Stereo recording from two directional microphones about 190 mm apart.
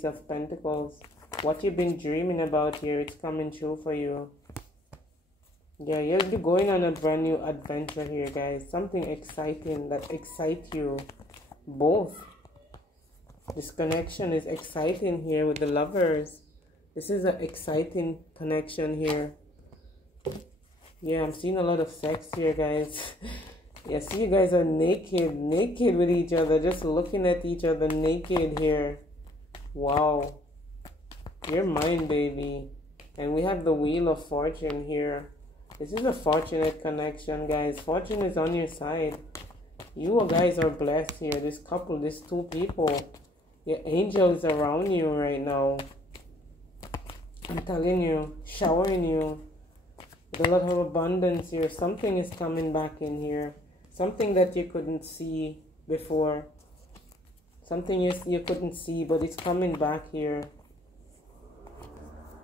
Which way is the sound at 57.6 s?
25° left (ahead or behind).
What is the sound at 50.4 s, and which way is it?
Speech, 15° left (ahead or behind).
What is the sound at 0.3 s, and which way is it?
Speech, 25° left (ahead or behind).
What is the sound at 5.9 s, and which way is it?
Speech, 20° left (ahead or behind).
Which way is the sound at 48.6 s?
25° left (ahead or behind).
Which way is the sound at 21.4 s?
25° left (ahead or behind).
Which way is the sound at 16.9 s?
30° left (ahead or behind).